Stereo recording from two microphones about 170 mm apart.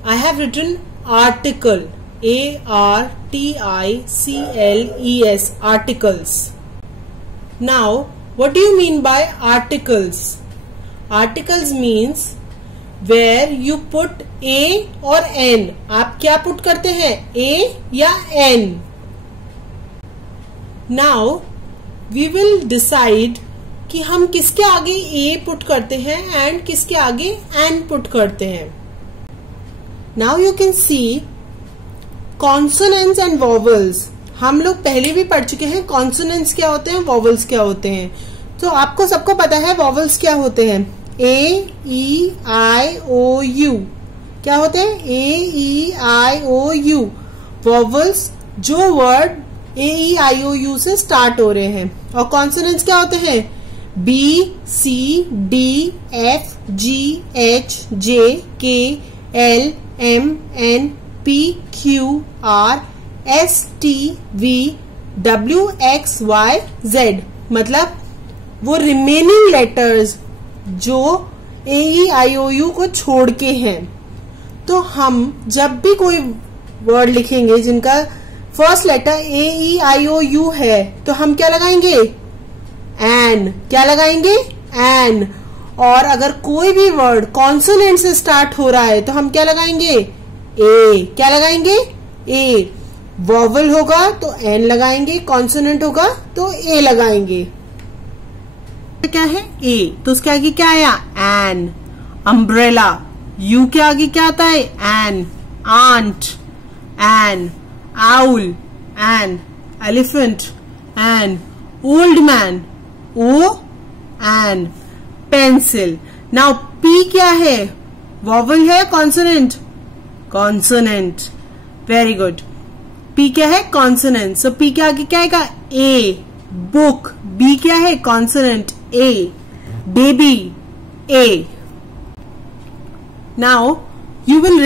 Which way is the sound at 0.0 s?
35° right (ahead or behind).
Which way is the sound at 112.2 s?
25° left (ahead or behind).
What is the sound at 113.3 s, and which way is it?
A woman's voice, 25° left (ahead or behind).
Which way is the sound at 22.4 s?
35° right (ahead or behind).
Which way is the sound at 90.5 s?
20° right (ahead or behind).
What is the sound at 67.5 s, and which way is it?
A woman's voice, 20° right (ahead or behind).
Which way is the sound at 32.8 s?
25° right (ahead or behind).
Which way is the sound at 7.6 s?
35° right (ahead or behind).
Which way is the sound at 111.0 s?
30° left (ahead or behind).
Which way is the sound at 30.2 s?
25° right (ahead or behind).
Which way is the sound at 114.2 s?
25° left (ahead or behind).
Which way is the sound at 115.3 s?
5° left (ahead or behind).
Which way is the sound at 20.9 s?
35° right (ahead or behind).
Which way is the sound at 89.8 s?
20° right (ahead or behind).